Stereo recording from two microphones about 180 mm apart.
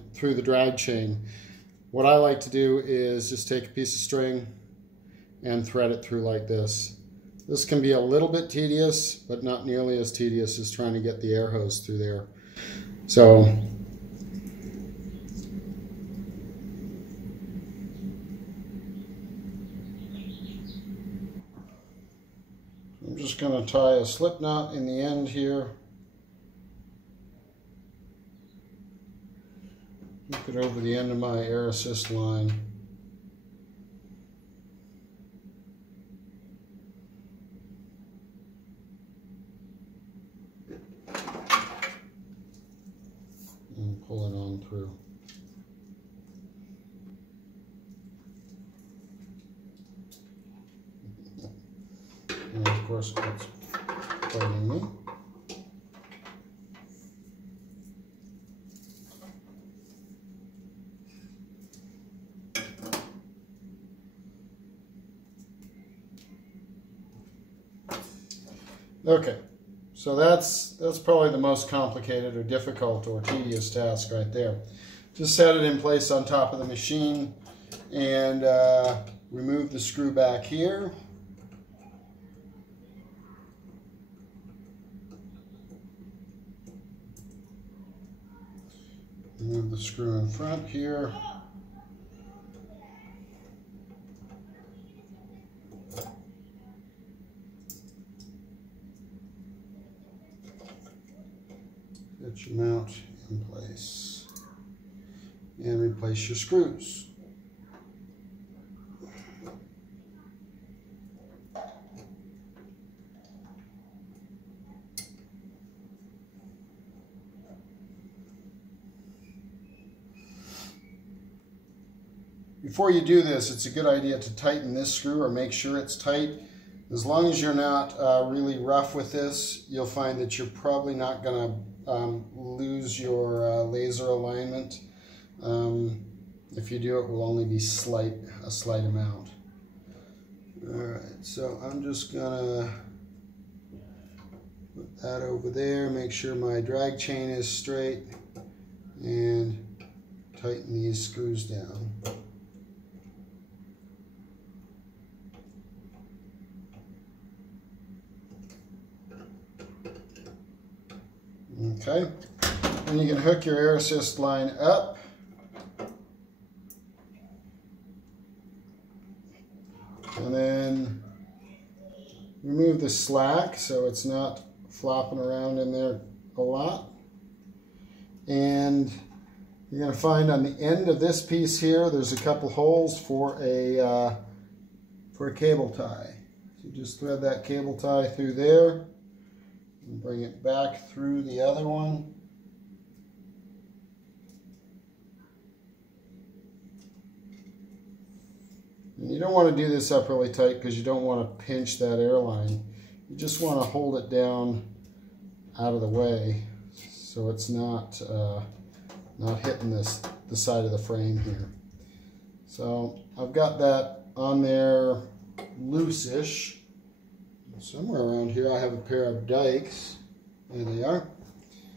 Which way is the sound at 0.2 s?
45° right (ahead or behind).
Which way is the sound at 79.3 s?
5° right (ahead or behind).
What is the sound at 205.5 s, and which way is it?
Speech, 20° right (ahead or behind).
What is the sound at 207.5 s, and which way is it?
Speech, 15° right (ahead or behind).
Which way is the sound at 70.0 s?
35° right (ahead or behind).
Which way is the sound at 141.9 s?
Centre (ahead or behind).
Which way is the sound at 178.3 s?
25° right (ahead or behind).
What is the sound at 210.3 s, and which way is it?
Speech, 30° right (ahead or behind).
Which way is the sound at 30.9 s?
35° right (ahead or behind).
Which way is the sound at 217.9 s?
60° right (ahead or behind).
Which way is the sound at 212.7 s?
20° right (ahead or behind).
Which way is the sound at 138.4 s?
5° left (ahead or behind).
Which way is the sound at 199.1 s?
20° right (ahead or behind).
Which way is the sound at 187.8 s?
20° right (ahead or behind).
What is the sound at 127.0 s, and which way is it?
Speech, 5° right (ahead or behind).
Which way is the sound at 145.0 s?
Centre (ahead or behind).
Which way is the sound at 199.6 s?
20° right (ahead or behind).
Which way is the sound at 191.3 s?
Centre (ahead or behind).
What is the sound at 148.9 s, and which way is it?
Speech, centre (ahead or behind).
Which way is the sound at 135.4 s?
25° right (ahead or behind).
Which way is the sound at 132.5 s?
Centre (ahead or behind).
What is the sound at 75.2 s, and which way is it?
Speech, 35° right (ahead or behind).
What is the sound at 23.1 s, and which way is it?
Speech, 30° right (ahead or behind).